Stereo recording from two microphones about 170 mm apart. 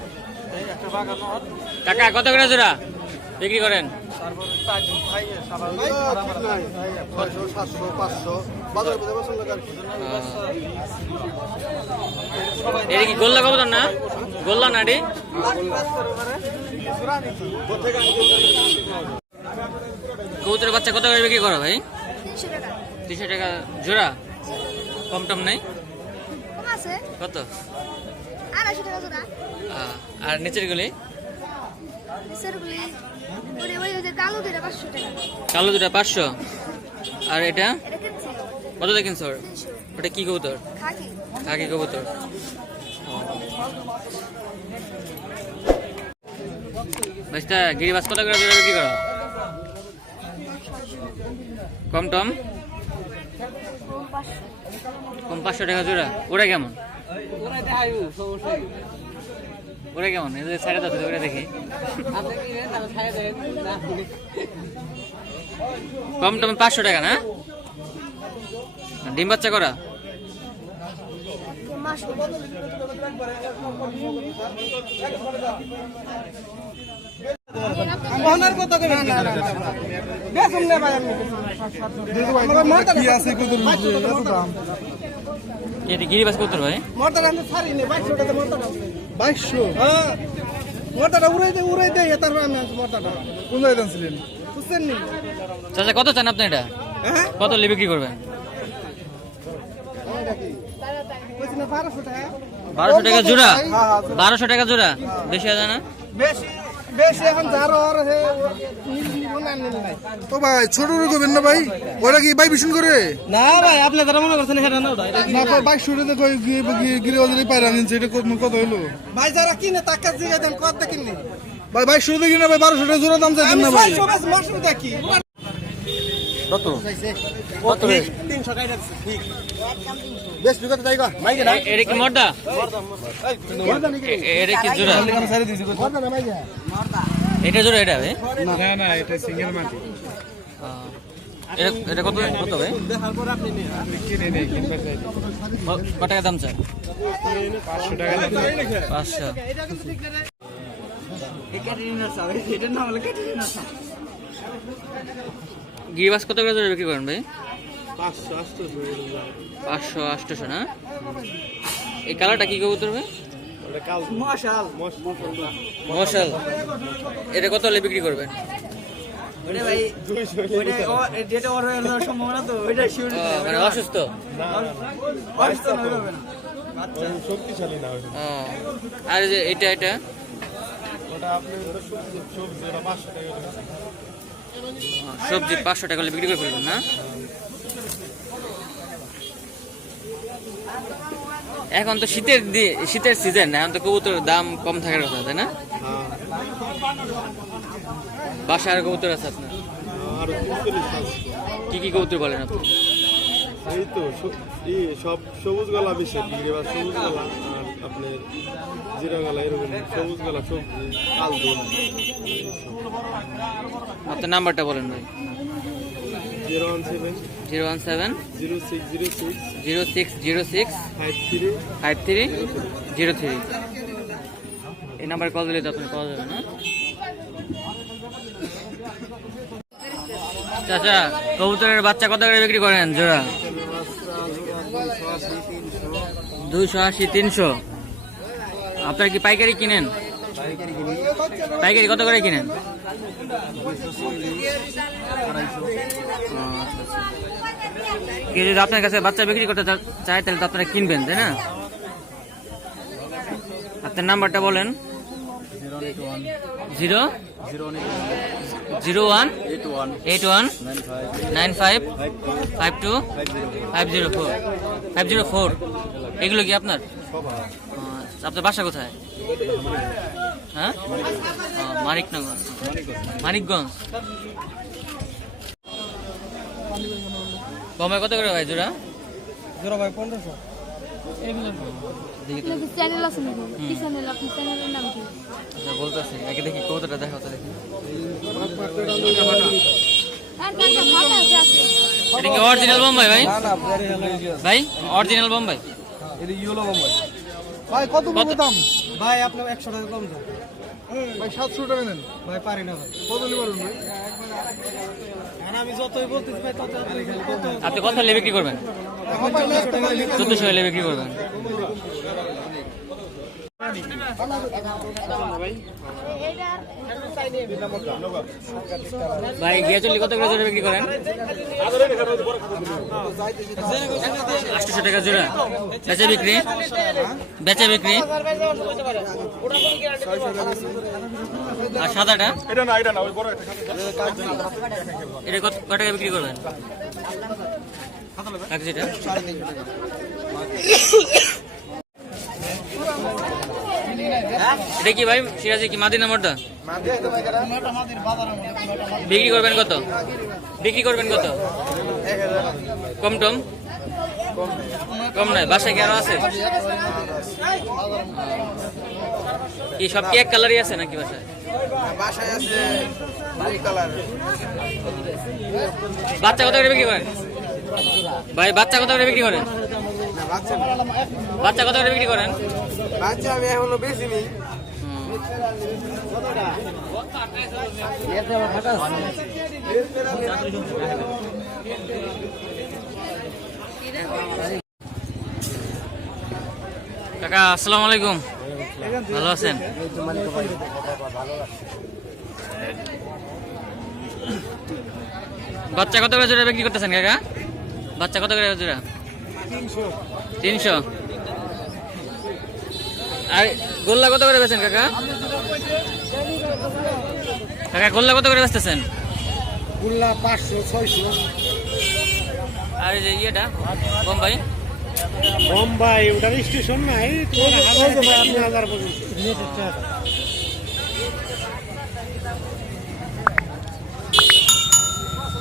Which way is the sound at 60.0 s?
Centre (ahead or behind).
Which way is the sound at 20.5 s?
5° right (ahead or behind).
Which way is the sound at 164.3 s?
45° right (ahead or behind).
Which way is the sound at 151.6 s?
40° right (ahead or behind).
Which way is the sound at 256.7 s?
15° right (ahead or behind).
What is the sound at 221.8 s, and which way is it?
Speech, 5° left (ahead or behind).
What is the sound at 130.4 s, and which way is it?
Speech, 15° left (ahead or behind).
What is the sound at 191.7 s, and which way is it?
Speech, 5° left (ahead or behind).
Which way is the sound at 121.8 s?
20° left (ahead or behind).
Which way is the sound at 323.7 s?
35° left (ahead or behind).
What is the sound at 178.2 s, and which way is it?
A man's voice, centre (ahead or behind).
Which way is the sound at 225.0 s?
10° left (ahead or behind).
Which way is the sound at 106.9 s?
35° right (ahead or behind).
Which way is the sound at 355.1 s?
Centre (ahead or behind).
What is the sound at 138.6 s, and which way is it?
A man's voice, 55° left (ahead or behind).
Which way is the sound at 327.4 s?
Centre (ahead or behind).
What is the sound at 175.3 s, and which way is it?
A man's voice, 40° right (ahead or behind).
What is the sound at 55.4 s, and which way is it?
A man's voice, centre (ahead or behind).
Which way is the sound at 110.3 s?
15° left (ahead or behind).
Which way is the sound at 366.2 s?
Centre (ahead or behind).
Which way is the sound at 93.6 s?
40° left (ahead or behind).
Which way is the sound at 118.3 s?
40° left (ahead or behind).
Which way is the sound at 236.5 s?
30° left (ahead or behind).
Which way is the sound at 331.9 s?
Centre (ahead or behind).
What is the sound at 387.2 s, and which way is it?
A man's voice, centre (ahead or behind).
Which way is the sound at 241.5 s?
25° left (ahead or behind).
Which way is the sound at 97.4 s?
5° left (ahead or behind).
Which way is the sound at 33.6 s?
25° left (ahead or behind).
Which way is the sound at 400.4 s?
Centre (ahead or behind).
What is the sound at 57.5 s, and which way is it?
Speech, 35° right (ahead or behind).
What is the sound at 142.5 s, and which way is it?
Speech, 20° left (ahead or behind).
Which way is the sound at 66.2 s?
5° left (ahead or behind).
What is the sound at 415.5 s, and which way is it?
Speech, 50° left (ahead or behind).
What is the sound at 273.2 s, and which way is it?
A man's voice, 10° right (ahead or behind).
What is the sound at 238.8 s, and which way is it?
Speech, 20° left (ahead or behind).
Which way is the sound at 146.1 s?
35° right (ahead or behind).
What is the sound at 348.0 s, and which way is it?
Speech, 50° left (ahead or behind).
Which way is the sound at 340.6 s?
45° left (ahead or behind).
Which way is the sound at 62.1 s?
35° right (ahead or behind).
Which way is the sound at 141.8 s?
10° left (ahead or behind).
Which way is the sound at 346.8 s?
25° right (ahead or behind).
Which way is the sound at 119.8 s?
20° right (ahead or behind).